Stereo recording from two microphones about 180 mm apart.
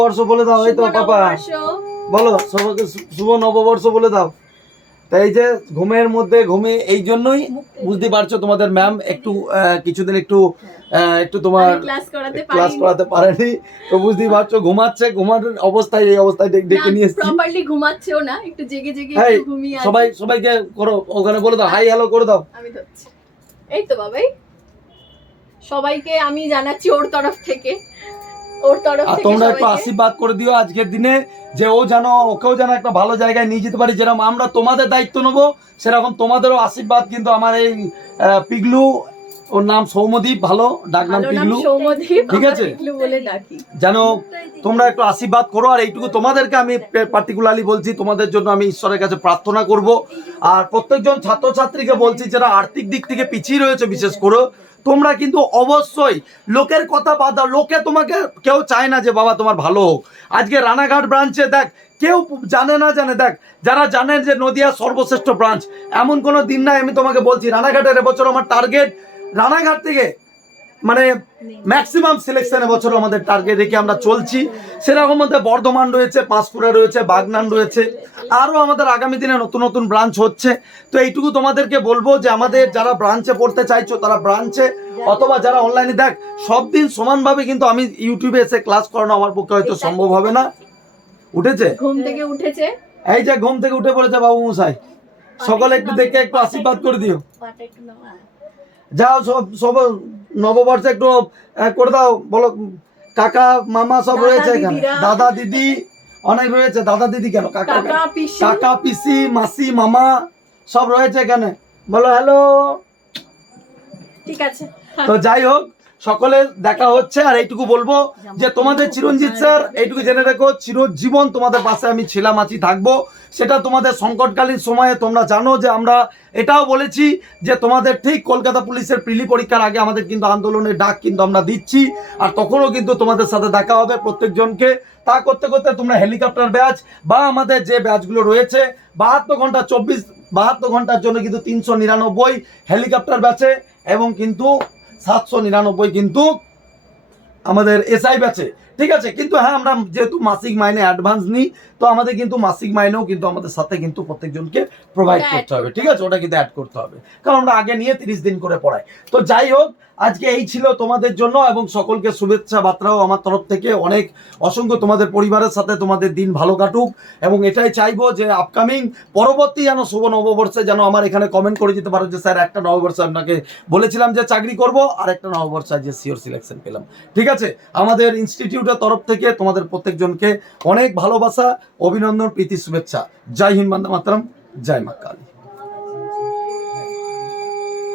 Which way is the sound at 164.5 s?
25° right (ahead or behind).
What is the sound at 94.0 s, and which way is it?
Speech, 25° right (ahead or behind).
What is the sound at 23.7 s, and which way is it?
Speech, 10° left (ahead or behind).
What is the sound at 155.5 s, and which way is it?
Speech, 25° right (ahead or behind).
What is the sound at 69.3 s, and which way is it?
Speech, 15° right (ahead or behind).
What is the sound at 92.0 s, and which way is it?
Speech, 10° left (ahead or behind).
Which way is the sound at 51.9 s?
20° right (ahead or behind).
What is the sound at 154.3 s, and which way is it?
Speech, 25° right (ahead or behind).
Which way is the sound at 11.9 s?
5° left (ahead or behind).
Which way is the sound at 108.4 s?
25° right (ahead or behind).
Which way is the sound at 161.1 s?
30° right (ahead or behind).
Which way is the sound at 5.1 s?
10° right (ahead or behind).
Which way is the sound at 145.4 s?
25° right (ahead or behind).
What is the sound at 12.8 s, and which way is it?
Speech, 20° right (ahead or behind).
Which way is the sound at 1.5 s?
5° left (ahead or behind).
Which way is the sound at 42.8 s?
15° left (ahead or behind).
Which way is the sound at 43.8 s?
25° right (ahead or behind).